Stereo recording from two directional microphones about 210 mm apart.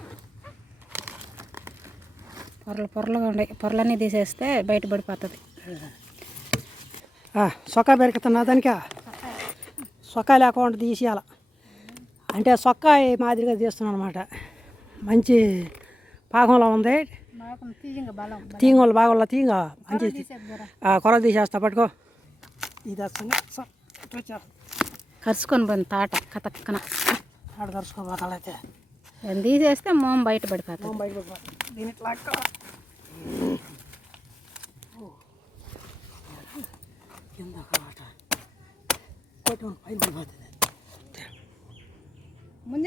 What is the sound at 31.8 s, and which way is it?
Speech, 15° left (ahead or behind).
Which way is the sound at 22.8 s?
5° left (ahead or behind).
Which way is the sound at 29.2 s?
10° right (ahead or behind).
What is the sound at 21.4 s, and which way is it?
Speech, 5° right (ahead or behind).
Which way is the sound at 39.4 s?
15° left (ahead or behind).